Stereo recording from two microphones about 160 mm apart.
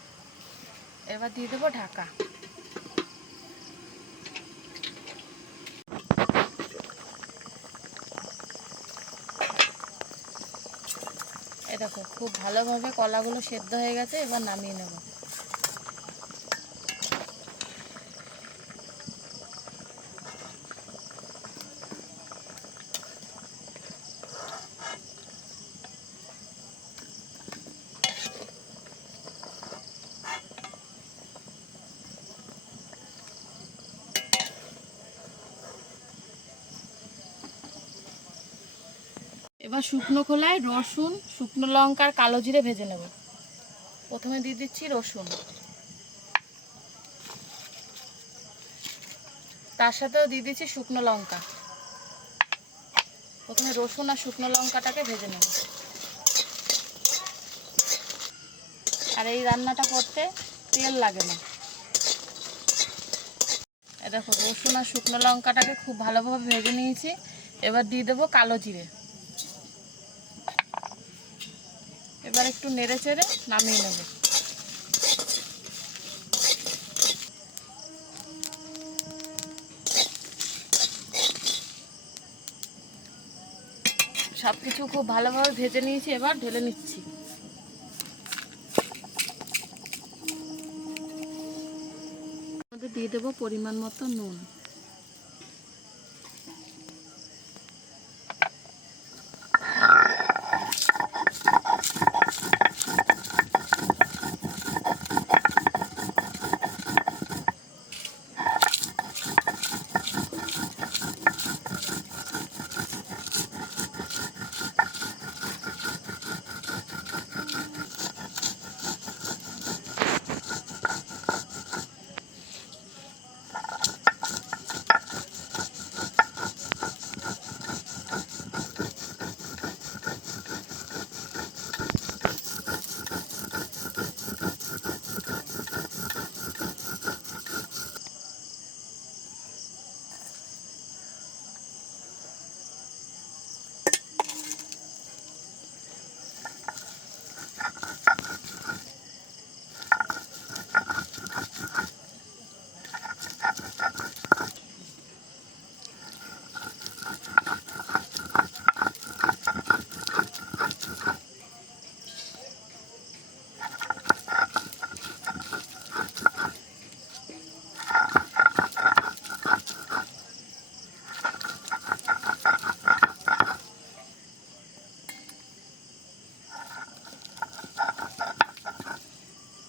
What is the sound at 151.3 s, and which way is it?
Patter, 10° right (ahead or behind).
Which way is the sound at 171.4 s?
25° right (ahead or behind).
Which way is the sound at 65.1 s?
65° right (ahead or behind).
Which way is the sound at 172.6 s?
20° right (ahead or behind).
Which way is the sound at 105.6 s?
30° right (ahead or behind).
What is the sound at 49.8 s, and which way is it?
Speech, 85° right.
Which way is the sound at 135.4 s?
20° right (ahead or behind).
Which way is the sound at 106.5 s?
30° right (ahead or behind).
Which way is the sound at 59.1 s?
45° right (ahead or behind).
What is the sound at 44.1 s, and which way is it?
Speech, 65° right (ahead or behind).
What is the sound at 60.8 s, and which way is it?
Dishes, 45° right (ahead or behind).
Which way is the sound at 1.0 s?
70° right (ahead or behind).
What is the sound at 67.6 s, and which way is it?
Speech, 90° right.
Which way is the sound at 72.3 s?
70° right (ahead or behind).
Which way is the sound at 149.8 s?
10° right (ahead or behind).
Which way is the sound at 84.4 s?
75° right (ahead or behind).